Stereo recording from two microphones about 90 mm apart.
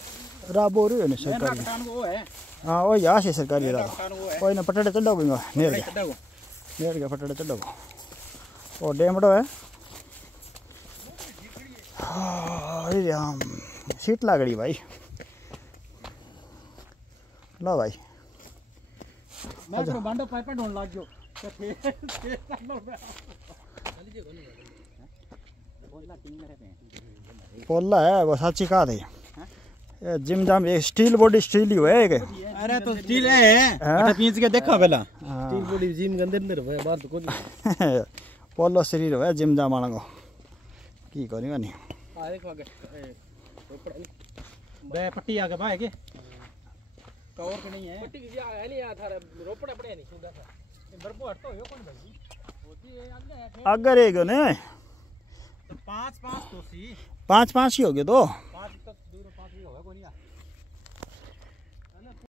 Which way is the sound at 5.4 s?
30° left (ahead or behind).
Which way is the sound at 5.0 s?
45° left (ahead or behind).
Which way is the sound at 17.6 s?
45° left (ahead or behind).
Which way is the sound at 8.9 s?
25° left (ahead or behind).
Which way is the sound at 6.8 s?
25° right (ahead or behind).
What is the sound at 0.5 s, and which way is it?
Speech, 15° right (ahead or behind).